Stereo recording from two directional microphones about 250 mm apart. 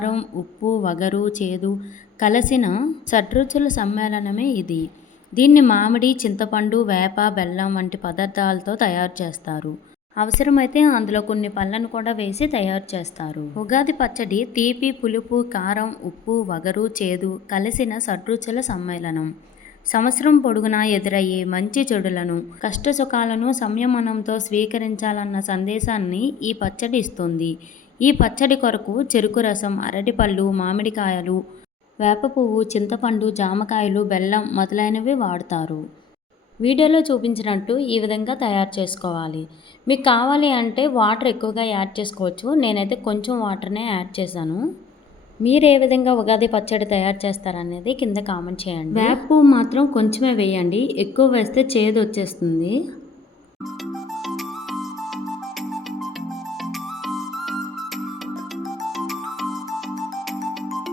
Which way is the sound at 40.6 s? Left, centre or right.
Centre.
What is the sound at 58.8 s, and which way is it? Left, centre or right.
Music, centre.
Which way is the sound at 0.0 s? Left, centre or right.
Left.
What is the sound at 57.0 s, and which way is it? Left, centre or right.
Music, centre.